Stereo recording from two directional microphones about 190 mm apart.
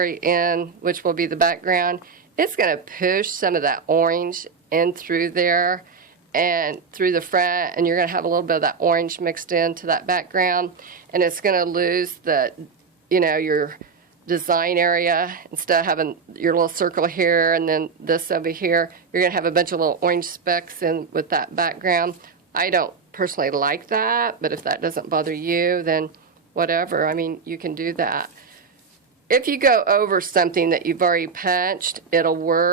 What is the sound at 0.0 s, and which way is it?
Speech, 45° right (ahead or behind).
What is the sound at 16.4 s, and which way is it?
Speech, 50° right (ahead or behind).